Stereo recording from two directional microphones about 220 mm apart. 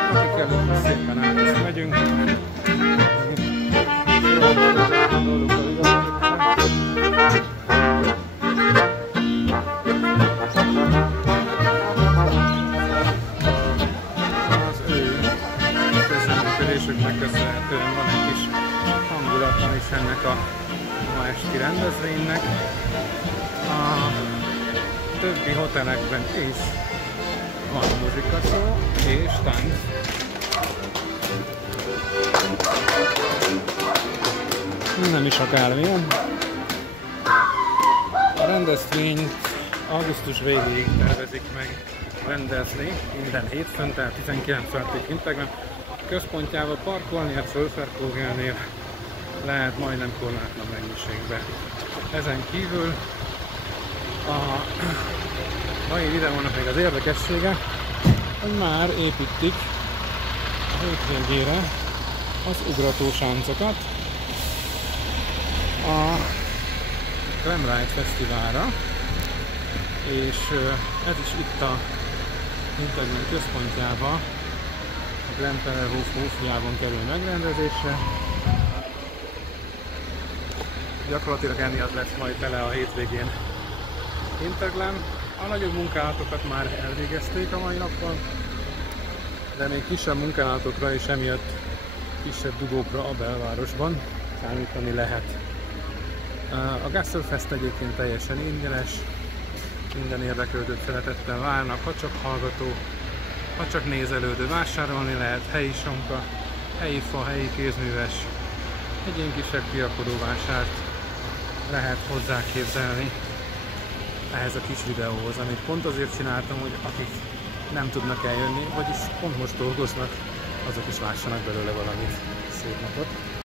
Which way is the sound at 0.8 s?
50° left (ahead or behind).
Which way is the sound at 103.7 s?
Centre (ahead or behind).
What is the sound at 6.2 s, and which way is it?
Music, 10° right (ahead or behind).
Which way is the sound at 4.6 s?
15° left (ahead or behind).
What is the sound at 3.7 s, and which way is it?
Music, 30° left (ahead or behind).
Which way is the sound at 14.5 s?
15° left (ahead or behind).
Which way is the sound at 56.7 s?
10° right (ahead or behind).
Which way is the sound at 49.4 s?
5° right (ahead or behind).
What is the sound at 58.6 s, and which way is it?
Speech, 25° right (ahead or behind).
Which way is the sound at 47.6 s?
5° right (ahead or behind).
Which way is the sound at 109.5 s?
5° right (ahead or behind).